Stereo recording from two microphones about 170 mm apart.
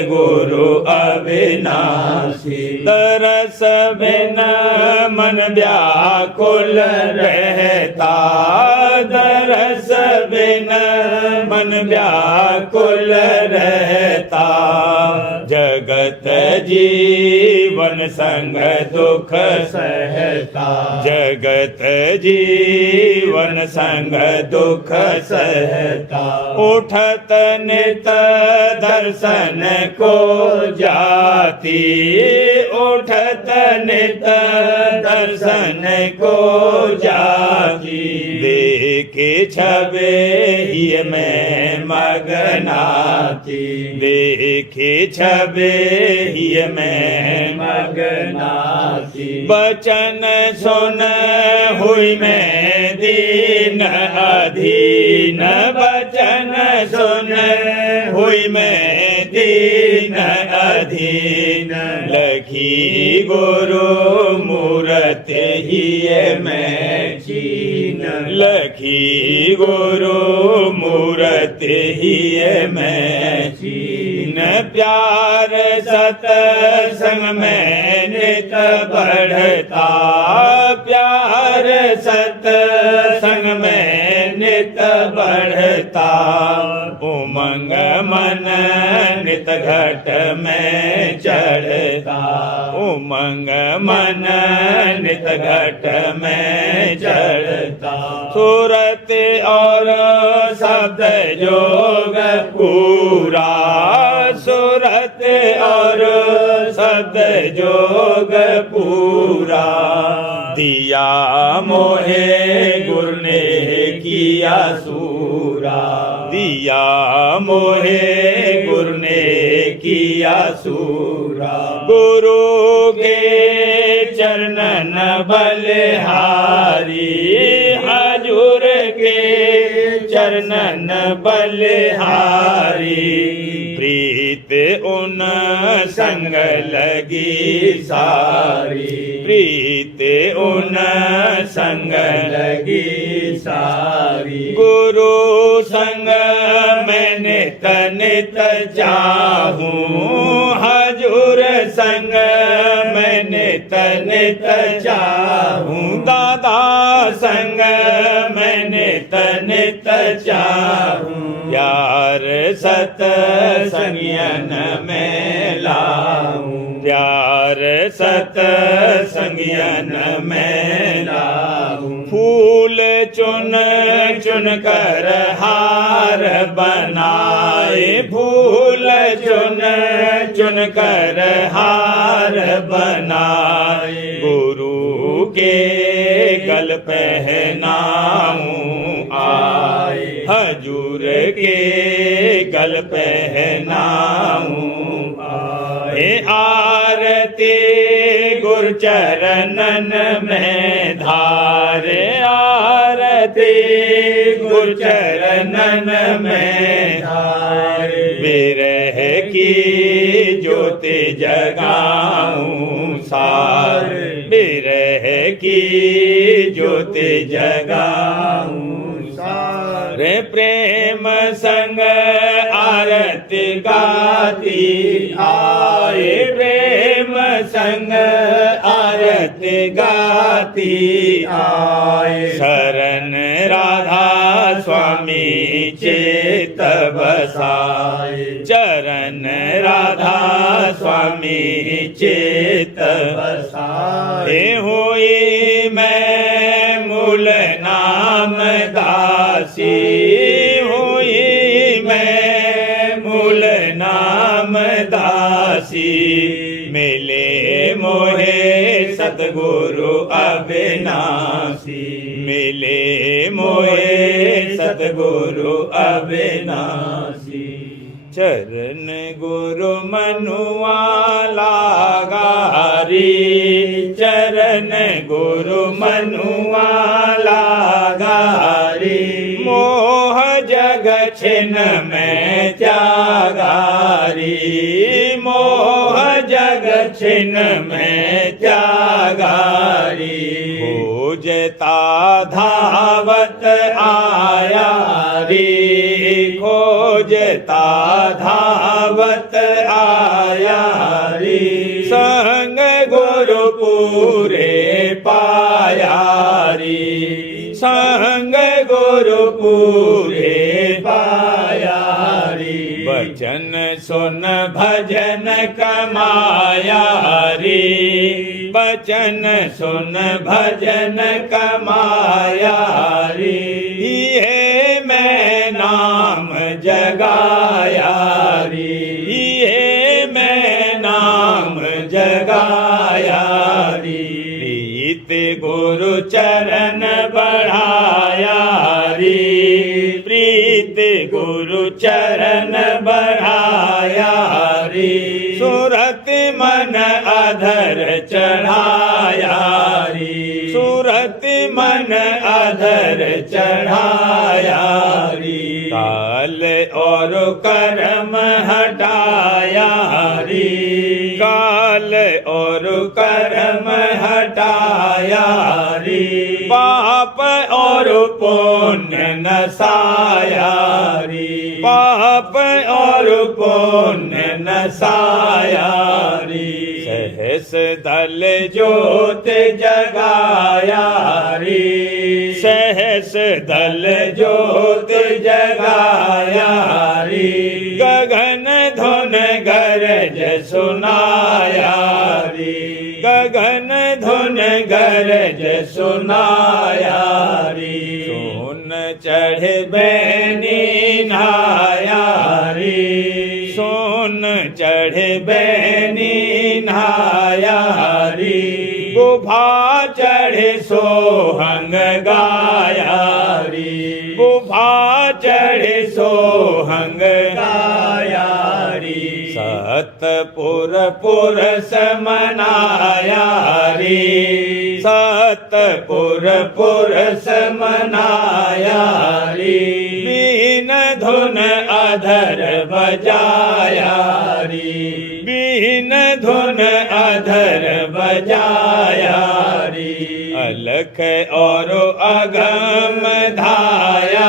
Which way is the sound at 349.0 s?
35° left (ahead or behind).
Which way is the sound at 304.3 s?
40° left (ahead or behind).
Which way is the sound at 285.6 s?
40° left (ahead or behind).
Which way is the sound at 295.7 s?
40° left (ahead or behind).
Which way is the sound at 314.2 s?
40° left (ahead or behind).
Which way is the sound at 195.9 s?
40° left (ahead or behind).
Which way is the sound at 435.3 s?
40° left (ahead or behind).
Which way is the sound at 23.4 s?
35° left (ahead or behind).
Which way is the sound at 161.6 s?
35° left (ahead or behind).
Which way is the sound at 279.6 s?
40° left (ahead or behind).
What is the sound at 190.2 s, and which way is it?
Mantra, 35° left (ahead or behind).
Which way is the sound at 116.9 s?
35° left (ahead or behind).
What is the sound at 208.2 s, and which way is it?
Mantra, 40° left (ahead or behind).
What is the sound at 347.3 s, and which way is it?
Mantra, 40° left (ahead or behind).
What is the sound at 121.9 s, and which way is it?
Chant, 35° left (ahead or behind).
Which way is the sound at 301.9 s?
40° left (ahead or behind).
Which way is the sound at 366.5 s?
35° left (ahead or behind).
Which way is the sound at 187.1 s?
35° left (ahead or behind).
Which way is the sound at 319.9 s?
35° left (ahead or behind).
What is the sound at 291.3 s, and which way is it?
Mantra, 35° left (ahead or behind).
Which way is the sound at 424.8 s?
40° left (ahead or behind).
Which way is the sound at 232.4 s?
40° left (ahead or behind).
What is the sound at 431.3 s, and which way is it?
Mantra, 40° left (ahead or behind).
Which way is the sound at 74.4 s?
35° left (ahead or behind).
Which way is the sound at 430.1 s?
45° left (ahead or behind).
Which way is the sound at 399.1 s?
35° left (ahead or behind).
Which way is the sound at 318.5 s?
40° left (ahead or behind).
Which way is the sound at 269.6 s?
40° left (ahead or behind).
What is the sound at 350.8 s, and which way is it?
Mantra, 35° left (ahead or behind).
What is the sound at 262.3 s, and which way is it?
Mantra, 40° left (ahead or behind).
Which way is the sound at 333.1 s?
40° left (ahead or behind).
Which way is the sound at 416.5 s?
40° left (ahead or behind).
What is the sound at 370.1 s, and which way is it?
Chant, 40° left (ahead or behind).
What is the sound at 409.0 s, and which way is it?
Mantra, 40° left (ahead or behind).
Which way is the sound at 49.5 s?
40° left (ahead or behind).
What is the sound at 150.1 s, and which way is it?
Chant, 40° left (ahead or behind).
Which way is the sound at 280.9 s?
40° left (ahead or behind).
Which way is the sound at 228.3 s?
40° left (ahead or behind).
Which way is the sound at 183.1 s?
35° left (ahead or behind).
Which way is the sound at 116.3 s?
35° left (ahead or behind).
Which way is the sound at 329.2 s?
35° left (ahead or behind).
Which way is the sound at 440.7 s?
40° left (ahead or behind).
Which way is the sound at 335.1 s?
40° left (ahead or behind).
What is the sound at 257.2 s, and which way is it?
Mantra, 35° left (ahead or behind).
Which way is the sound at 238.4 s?
40° left (ahead or behind).